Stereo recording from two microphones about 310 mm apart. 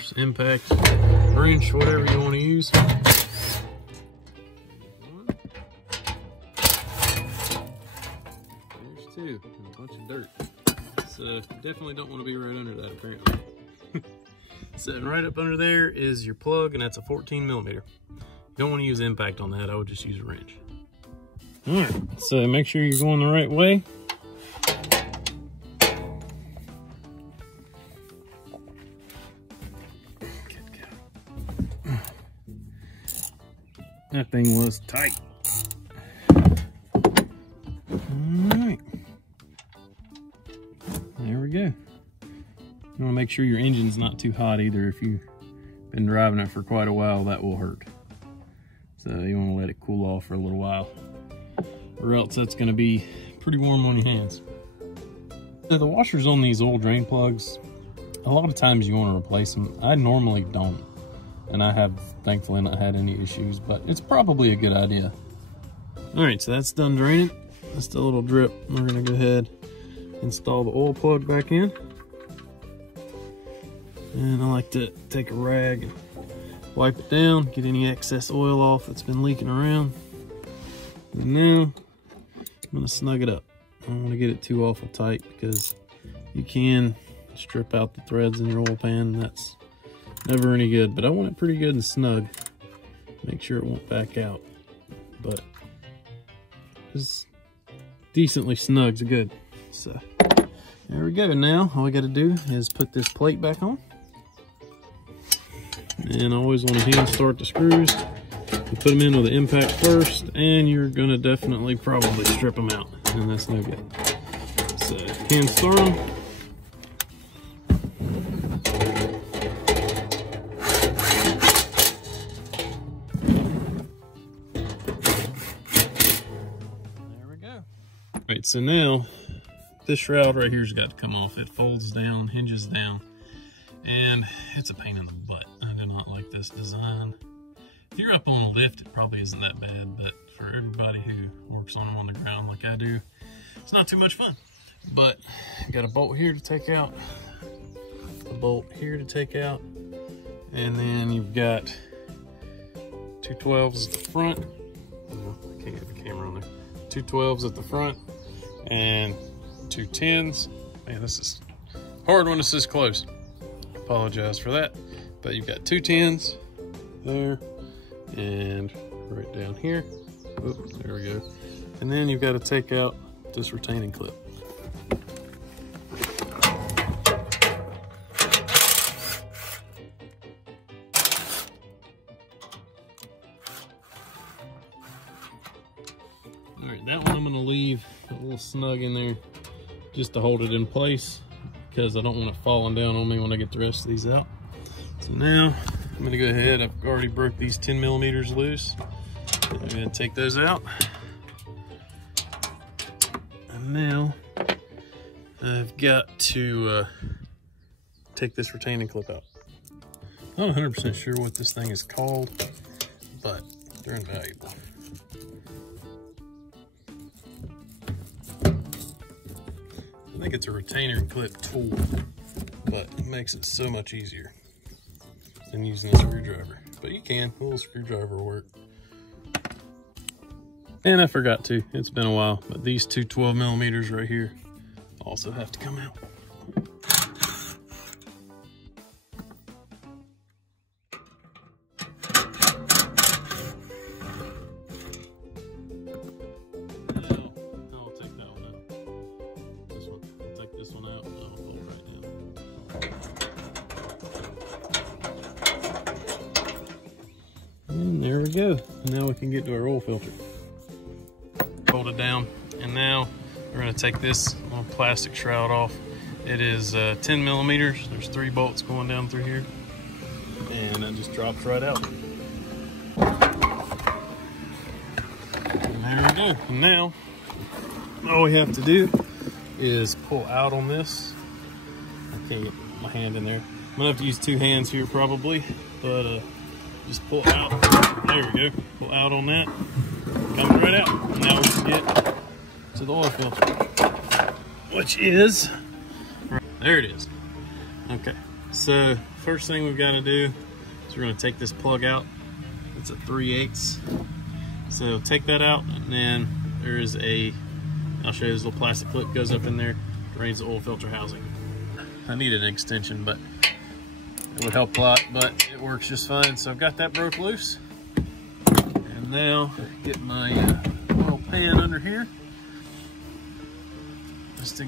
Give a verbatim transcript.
impact wrench, whatever you want to use. One. There's two, and a bunch of dirt. So definitely don't want to be right under that apparently. Sitting right up under there is your plug, and that's a fourteen millimeter. You don't want to use impact on that. I would just use a wrench. All right, so make sure you're going the right way. That thing was tight. All right, there we go. You want to make sure your engine's not too hot either. If you've been driving it for quite a while, that will hurt. So you want to let it cool off for a little while, or else that's going to be pretty warm on your hands. So the washers on these oil drain plugs, a lot of times you want to replace them. I normally don't, and I have thankfully not had any issues, but it's probably a good idea. All right, so that's done draining. Just a little drip. We're going to go ahead and install the oil plug back in. And I like to take a rag and wipe it down, get any excess oil off that's been leaking around. And now I'm gonna snug it up. I don't want to get it too awful tight because you can strip out the threads in your oil pan, and that's never any good. But I want it pretty good and snug. Make sure it won't back out. But just decently snug's good. So there we go. Now all we got to do is put this plate back on. And I always want to hand start the screws. You put them in with the impact first, and you're gonna definitely probably strip them out, and that's no good. So hand start them. There we go. All right, so now this shroud right here's got to come off. It folds down, hinges down, and it's a pain in the butt. I do not like this design. If you're up on a lift, it probably isn't that bad, but for everybody who works on them on the ground like I do, it's not too much fun. But I got a bolt here to take out, a bolt here to take out, and then you've got two twelves at the front. Oh, I can't get the camera on there. Two twelves at the front and two tens. Man, this is hard when it's this close. Apologize for that. But you've got two tens there and right down here. Oops, there we go. And then you've got to take out this retaining clip. All right, that one I'm gonna leave a little snug in there just to hold it in place because I don't want it falling down on me when I get the rest of these out. So now I'm gonna go ahead, I've already broke these ten millimeters loose. I'm gonna take those out. And now I've got to uh, take this retaining clip out. I'm not one hundred percent sure what this thing is called, but they're invaluable. I think it's a retainer clip tool, but it makes it so much easier than using a screwdriver. But you can, a little screwdriver will work. And I forgot to, it's been a while, but these two twelve millimeters right here also have to come out. And there we go. Now we can get to our oil filter. Hold it down, and now we're going to take this little plastic shroud off. It is uh, ten millimeters. There's three bolts going down through here, and it just drops right out. And there we go. And now all we have to do is pull out on this. I can't get my hand in there. I'm gonna have to use two hands here probably, but uh, just pull out. There we go. Pull out on that. Comes right out. Now we can get to the oil filter, which is, right, there it is. Okay, so first thing we've got to do is we're going to take this plug out. It's a three eighths. So take that out, and then there is a, I'll show you this little plastic clip goes up in there, drains the oil filter housing. I needed an extension, but it would help a lot, but it works just fine. So I've got that broke loose. And now get my uh, oil pan under here. Just to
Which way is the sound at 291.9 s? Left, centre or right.
Centre.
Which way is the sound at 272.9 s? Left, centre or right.
Centre.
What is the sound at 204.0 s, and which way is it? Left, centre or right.
Music, right.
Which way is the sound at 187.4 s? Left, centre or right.
Centre.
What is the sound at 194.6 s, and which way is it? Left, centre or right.
Music, left.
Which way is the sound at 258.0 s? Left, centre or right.
Centre.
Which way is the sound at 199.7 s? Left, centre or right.
Centre.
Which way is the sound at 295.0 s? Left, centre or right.
Right.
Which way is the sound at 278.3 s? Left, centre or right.
Centre.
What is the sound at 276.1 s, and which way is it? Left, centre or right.
Speech, centre.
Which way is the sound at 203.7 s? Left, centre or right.
Right.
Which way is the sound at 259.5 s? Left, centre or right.
Left.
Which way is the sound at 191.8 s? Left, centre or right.
Centre.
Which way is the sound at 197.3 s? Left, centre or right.
Centre.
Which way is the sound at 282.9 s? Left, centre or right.
Centre.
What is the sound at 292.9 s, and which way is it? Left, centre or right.
Mechanisms, right.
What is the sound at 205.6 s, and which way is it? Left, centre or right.
Speech, right.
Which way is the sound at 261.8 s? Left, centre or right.
Centre.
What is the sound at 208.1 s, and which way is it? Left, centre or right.
Speech, centre.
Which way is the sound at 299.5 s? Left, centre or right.
Left.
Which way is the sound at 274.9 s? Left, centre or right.
Right.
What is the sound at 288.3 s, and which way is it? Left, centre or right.
Speech, right.